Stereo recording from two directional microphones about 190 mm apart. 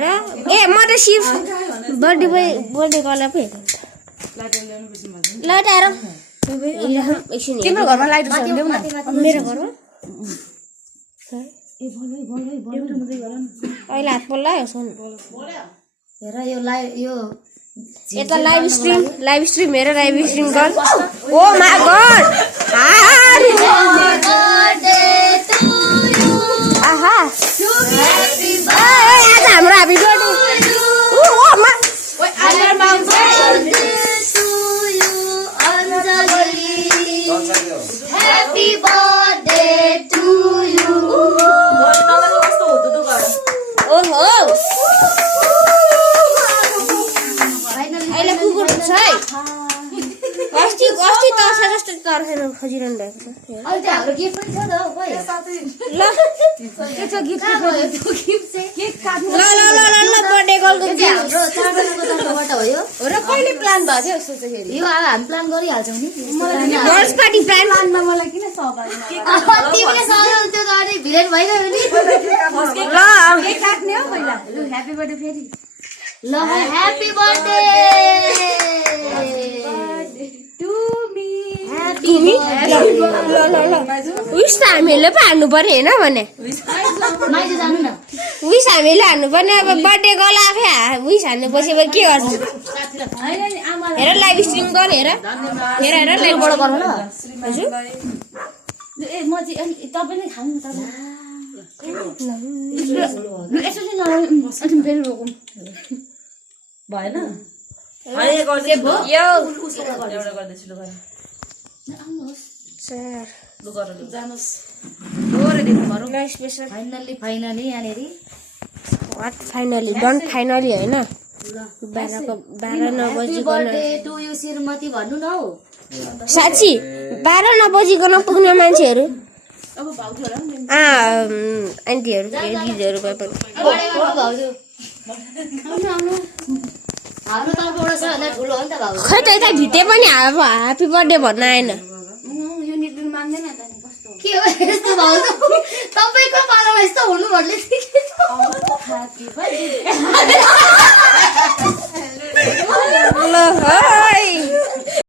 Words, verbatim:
ए म त Shiv birthday birthday गर्ला पो लाइट आएर तिम्रो घरमा लाइट छ देऊ न मेरो घरमा ए बोलै बोलै बोलै मात्रै गर न अहिले हात पोल्लायो सुन हेर यो लाइभ यो यता लाइभ स्ट्रिम लाइभ स्ट्रिम हेर लाइभ स्ट्रिम गर oh my God happy birthday to you Aaha happy birthday आज हाम्रो ह्यापी बर्थडे ओ ओ मा ओइ आदर Mount to you Anjali happy birthday to you ओ हो अहिले कुकुर छ है अस्ति अस्ति तर्सा जस्तो तर्सेर खोजिरहनु भएको छ अहिले हाम्रो गिफ्ट पनि छ त खोइ ल के छ गिफ्ट त्यो गिफ्ट चाहिँ केक काट्नु ल ल ल ल बर्थडे गर्लको गिफ्ट हाम्रो चारजनाको तर्फबाट हो यो र कहिले प्लान भएको थियो सोच्दाखेरि यो अब हामी प्लान गरिहाल्छौँ नि गर्ल्स पार्टी प्लानमा मलाई किन सहभागी तिमीले सहभागी त्यो त अरे भिलेन भइगयो नि ल केक काट्ने हो पहिला ल ह्यापी बर्थडे फेरि ल happy birthday to me happy ल ल ल विश त हामीले पो हान्नु पर्यो हैन भने माइज जानु न विश हामीले हान्नु पर्ने अब बर्थडे गर्ल आफै विश हान्नेपछि अब के गर्छ हेर लाइभ स्ट्रिम गर हेर हेर हेर लाइभ बडो गर्नु ल हजुर ए म चाहिँ तपाई नै खानु तपाई ल यसो चाहिँ अनि फेरि रोकौँ भएन हाय गर्दै भो यो एउटा गर्दैछु ल गरे आउनुहोस् सर ल गर ल जानुस् गोरे देख्नु पर्यो ल special finally finally यानेरी what finally don't finally हैन ल बाह्रको बाह्र नौ बजी बर्थडे टु यु श्रीमती भन्नु न हौ साच्ची बाह्र नौ बजी गर्न पुग्ने मान्छेहरु अब भाउजू र आ आन्टीहरु दिदीहरु भए पनि भाउजू आउनु आउनु हाम्रो तर्फबाट सबैभन्दा ठुलो हो नि त भाउजू खै त यता भिटे पनि ह्यापी बर्थडे भन्न आएन यो निर्दुन मान्दैन त नि कस्तो के हो यस्तो भाउजू तपाईको पालामा यस्तो हुनु भन्ले ह्यापी बर्थडे ल हाय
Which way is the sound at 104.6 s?
15° right (ahead or behind).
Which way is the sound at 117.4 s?
10° right (ahead or behind).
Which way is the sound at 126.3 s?
30° right (ahead or behind).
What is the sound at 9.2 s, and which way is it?
Speech, 35° right (ahead or behind).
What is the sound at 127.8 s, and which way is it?
A woman's voice, 25° right (ahead or behind).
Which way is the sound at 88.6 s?
35° right (ahead or behind).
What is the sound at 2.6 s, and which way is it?
Speech, 25° right (ahead or behind).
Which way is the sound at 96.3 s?
10° left (ahead or behind).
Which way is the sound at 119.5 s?
15° right (ahead or behind).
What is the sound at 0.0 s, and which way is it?
Speech, 35° right (ahead or behind).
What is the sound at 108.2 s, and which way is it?
Speech, 10° right (ahead or behind).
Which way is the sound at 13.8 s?
40° right (ahead or behind).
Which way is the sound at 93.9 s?
35° right (ahead or behind).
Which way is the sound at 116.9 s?
10° left (ahead or behind).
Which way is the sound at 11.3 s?
45° right (ahead or behind).